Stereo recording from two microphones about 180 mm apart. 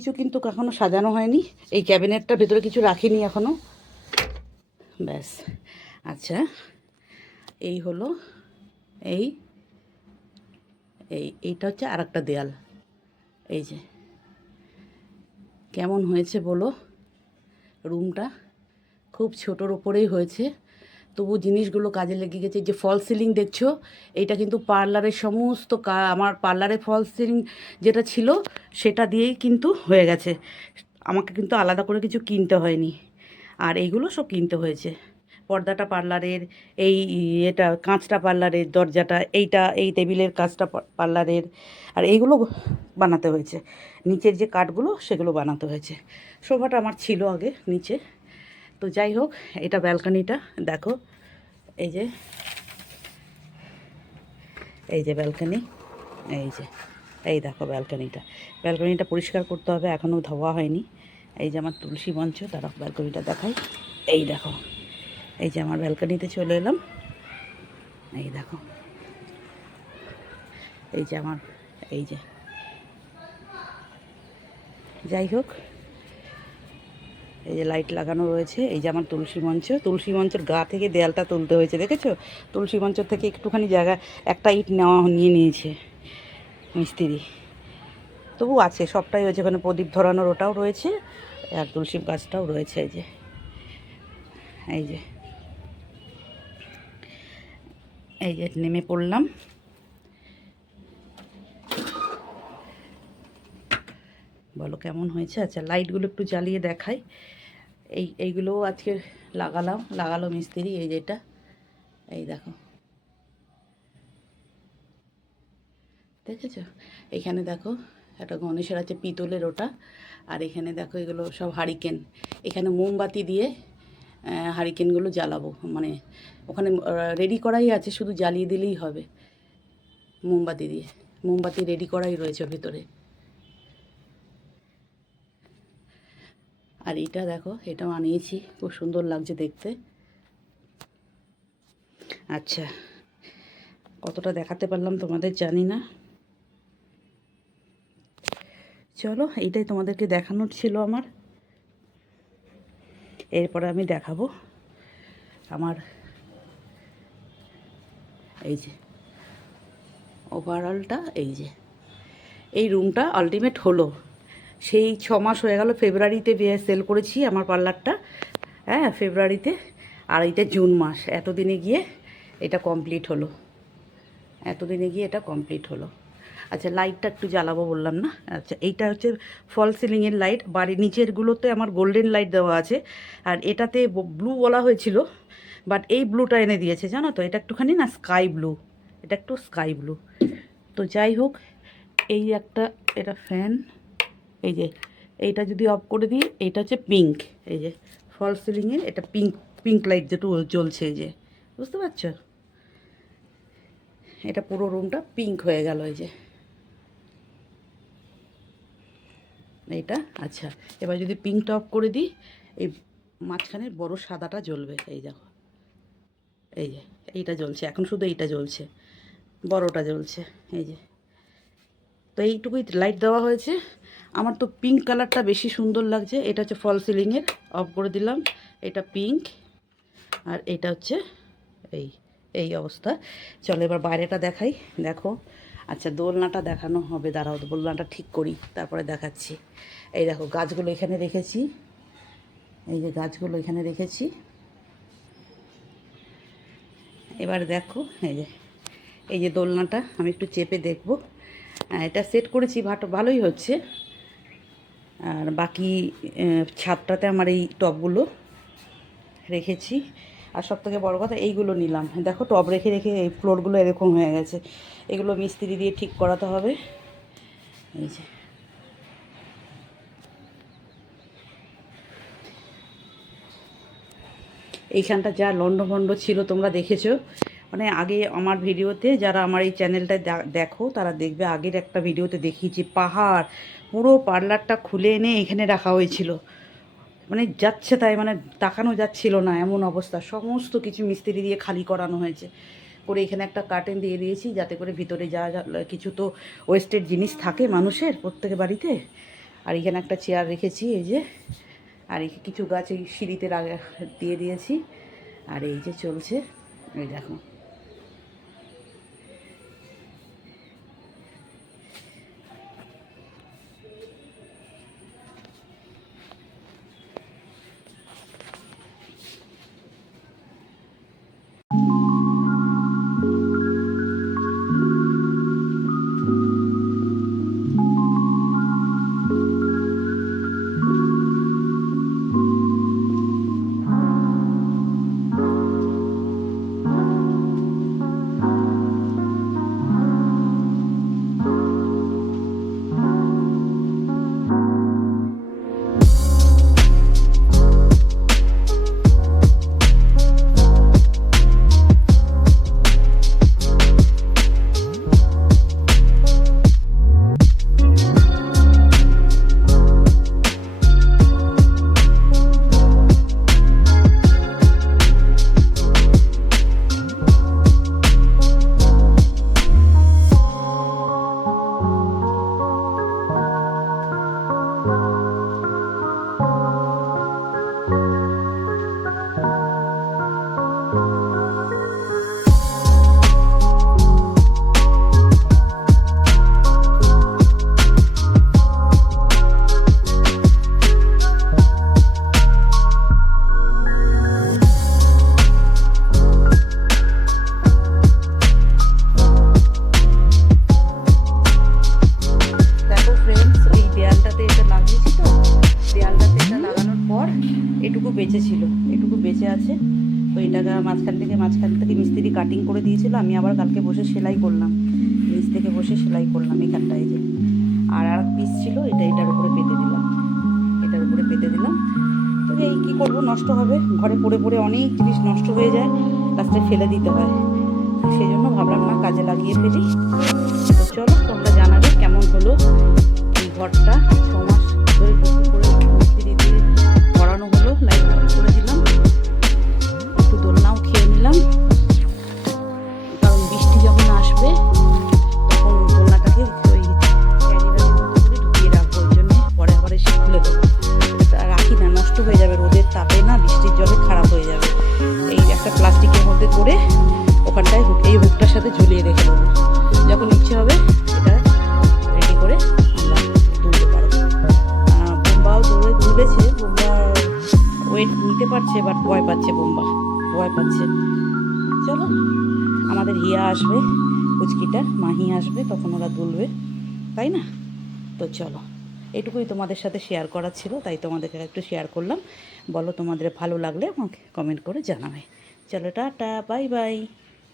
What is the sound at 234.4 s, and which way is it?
Speech, 10° right (ahead or behind).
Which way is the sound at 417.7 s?
5° right (ahead or behind).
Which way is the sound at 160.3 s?
5° right (ahead or behind).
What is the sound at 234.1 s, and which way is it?
A woman's voice, 5° left (ahead or behind).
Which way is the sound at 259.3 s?
5° right (ahead or behind).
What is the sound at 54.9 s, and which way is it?
Speech, 5° right (ahead or behind).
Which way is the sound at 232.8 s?
Centre (ahead or behind).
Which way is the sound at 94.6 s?
5° right (ahead or behind).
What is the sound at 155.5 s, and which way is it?
Speech, 5° right (ahead or behind).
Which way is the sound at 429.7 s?
Centre (ahead or behind).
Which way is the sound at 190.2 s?
Centre (ahead or behind).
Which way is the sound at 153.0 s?
Centre (ahead or behind).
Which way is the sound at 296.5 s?
10° right (ahead or behind).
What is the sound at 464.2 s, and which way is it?
Music, centre (ahead or behind).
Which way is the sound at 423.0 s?
15° right (ahead or behind).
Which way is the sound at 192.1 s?
5° left (ahead or behind).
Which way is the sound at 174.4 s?
5° right (ahead or behind).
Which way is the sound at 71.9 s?
30° right (ahead or behind).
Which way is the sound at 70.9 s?
15° right (ahead or behind).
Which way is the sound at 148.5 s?
10° right (ahead or behind).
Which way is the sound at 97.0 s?
Centre (ahead or behind).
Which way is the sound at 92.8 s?
5° right (ahead or behind).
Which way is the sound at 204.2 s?
5° right (ahead or behind).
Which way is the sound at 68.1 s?
10° right (ahead or behind).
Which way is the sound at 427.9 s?
10° right (ahead or behind).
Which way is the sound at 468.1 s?
10° left (ahead or behind).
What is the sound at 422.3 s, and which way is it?
Music, 15° right (ahead or behind).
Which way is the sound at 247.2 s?
Centre (ahead or behind).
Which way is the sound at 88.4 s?
5° right (ahead or behind).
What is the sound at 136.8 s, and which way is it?
Speech, 5° left (ahead or behind).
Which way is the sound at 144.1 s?
5° right (ahead or behind).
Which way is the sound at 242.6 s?
10° right (ahead or behind).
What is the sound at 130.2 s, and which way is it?
Speech, centre (ahead or behind).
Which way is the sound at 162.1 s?
Centre (ahead or behind).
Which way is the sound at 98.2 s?
Centre (ahead or behind).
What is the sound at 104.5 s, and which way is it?
Speech, 10° right (ahead or behind).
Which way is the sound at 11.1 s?
5° right (ahead or behind).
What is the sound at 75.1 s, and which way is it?
Speech, 15° right (ahead or behind).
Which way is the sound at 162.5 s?
5° right (ahead or behind).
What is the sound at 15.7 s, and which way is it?
Speech, centre (ahead or behind).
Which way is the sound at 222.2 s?
Centre (ahead or behind).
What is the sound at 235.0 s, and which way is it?
Speech, 10° left (ahead or behind).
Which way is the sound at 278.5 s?
10° right (ahead or behind).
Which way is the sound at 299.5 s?
Centre (ahead or behind).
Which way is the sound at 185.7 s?
5° right (ahead or behind).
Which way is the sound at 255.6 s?
10° right (ahead or behind).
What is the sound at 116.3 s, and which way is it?
Speech, 5° left (ahead or behind).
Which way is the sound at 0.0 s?
15° right (ahead or behind).